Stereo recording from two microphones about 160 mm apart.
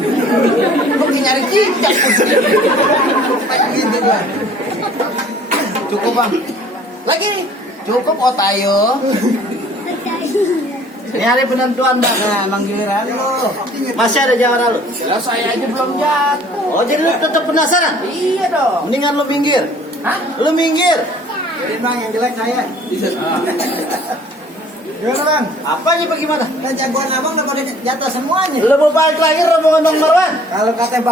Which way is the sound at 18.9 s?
30° left (ahead or behind).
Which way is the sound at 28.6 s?
20° left (ahead or behind).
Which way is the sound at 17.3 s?
55° left (ahead or behind).